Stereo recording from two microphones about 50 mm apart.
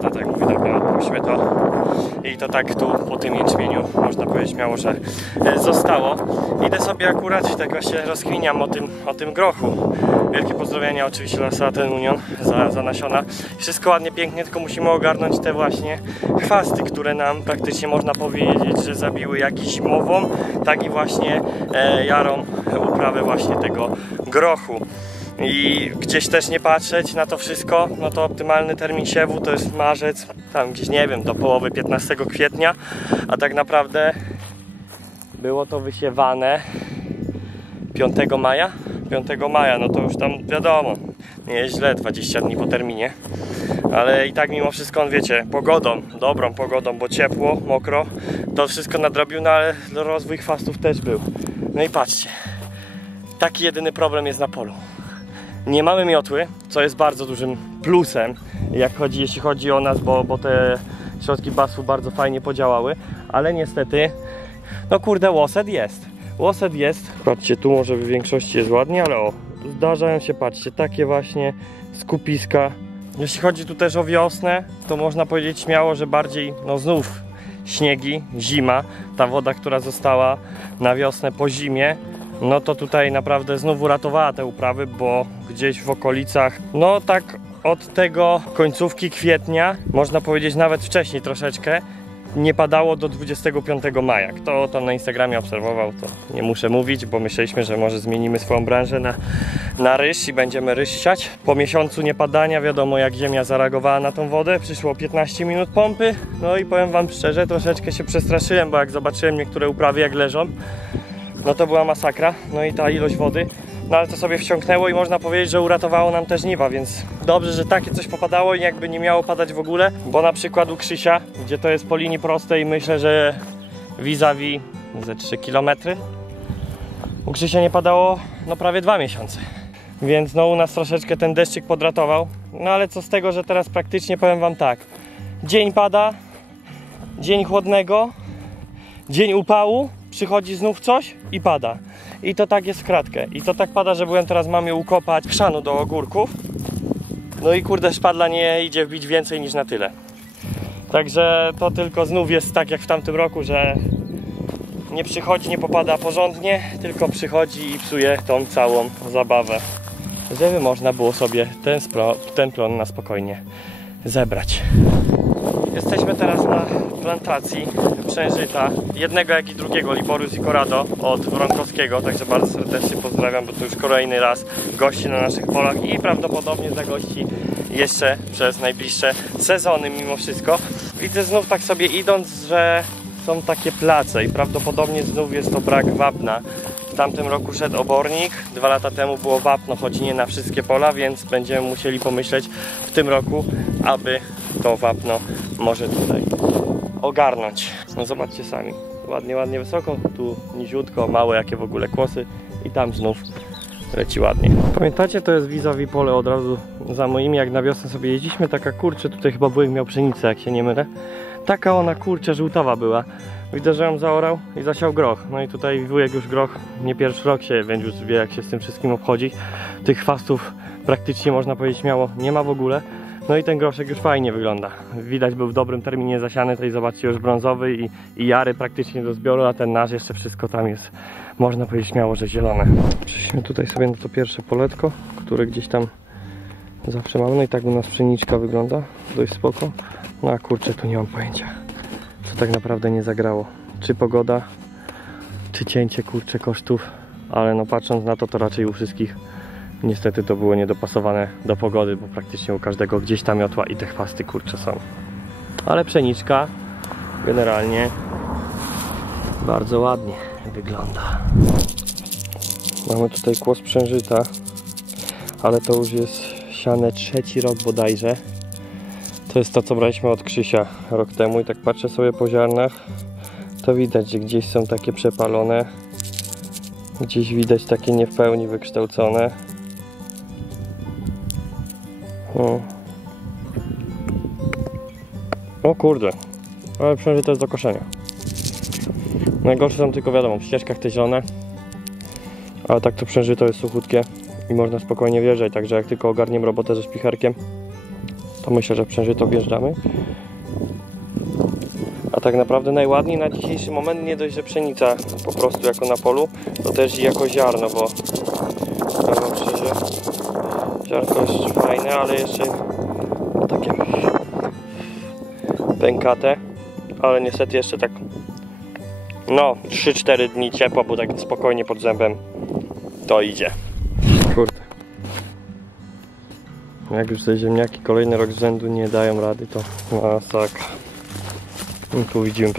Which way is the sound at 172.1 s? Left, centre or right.
Left.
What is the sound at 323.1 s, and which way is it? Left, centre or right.
Speech, left.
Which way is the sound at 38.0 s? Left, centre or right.
Centre.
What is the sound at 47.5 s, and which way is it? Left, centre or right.
Speech, centre.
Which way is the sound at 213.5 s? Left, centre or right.
Right.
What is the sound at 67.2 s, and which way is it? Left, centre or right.
Speech, right.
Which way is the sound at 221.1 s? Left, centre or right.
Right.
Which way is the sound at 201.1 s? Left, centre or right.
Right.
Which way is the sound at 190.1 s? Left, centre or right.
Right.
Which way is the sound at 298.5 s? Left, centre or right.
Left.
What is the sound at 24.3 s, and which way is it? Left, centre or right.
Speech, centre.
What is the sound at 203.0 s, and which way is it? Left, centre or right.
Speech, right.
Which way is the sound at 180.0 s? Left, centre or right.
Left.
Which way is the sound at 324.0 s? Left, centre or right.
Left.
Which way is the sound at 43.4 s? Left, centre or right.
Centre.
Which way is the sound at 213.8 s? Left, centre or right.
Right.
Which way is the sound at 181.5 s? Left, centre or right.
Right.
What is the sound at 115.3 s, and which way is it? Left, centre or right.
Speech, right.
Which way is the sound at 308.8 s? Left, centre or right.
Centre.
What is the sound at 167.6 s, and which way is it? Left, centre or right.
Speech, left.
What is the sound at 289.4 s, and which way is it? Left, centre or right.
Speech, left.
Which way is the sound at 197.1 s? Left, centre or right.
Centre.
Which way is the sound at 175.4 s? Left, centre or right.
Left.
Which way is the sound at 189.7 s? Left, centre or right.
Right.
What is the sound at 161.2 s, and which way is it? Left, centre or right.
Speech, right.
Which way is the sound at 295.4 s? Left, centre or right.
Centre.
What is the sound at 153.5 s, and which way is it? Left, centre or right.
Speech, right.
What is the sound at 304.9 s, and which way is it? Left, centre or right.
Speech, centre.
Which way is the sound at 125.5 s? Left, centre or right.
Centre.